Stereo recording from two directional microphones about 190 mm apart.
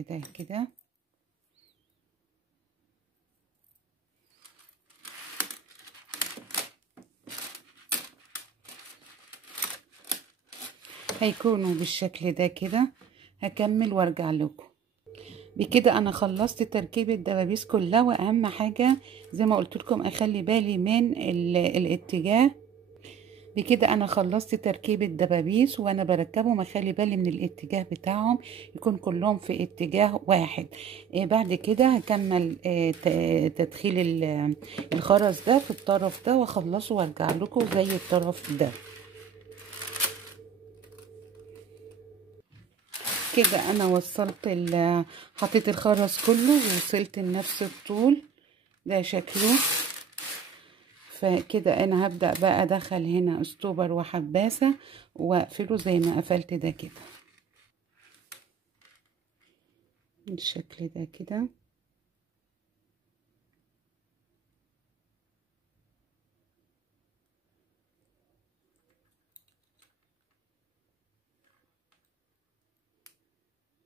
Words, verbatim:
ده كده. هيكونوا بالشكل ده كده. هكمل وارجع لكم. بكده انا خلصت تركيب الدبابيس كلها، واهم حاجه زي ما قلت لكم اخلي بالي من الاتجاه. بكده انا خلصت تركيب الدبابيس وانا بركبهم، اخلي بالي من الاتجاه بتاعهم يكون كلهم في اتجاه واحد. آه بعد كده هكمل آه تدخيل الخرز ده في الطرف ده واخلصه وارجع لكم زي الطرف ده كده. انا وصلت حطيت الخرز كله ووصلت لنفس الطول ده شكله. فكده انا هبدأ بقى ادخل هنا استوبر وحباسة واقفله زي ما قفلت ده كده بالشكل ده كده.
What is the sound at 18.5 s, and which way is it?
Speech, 30° right (ahead or behind).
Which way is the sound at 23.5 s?
30° right (ahead or behind).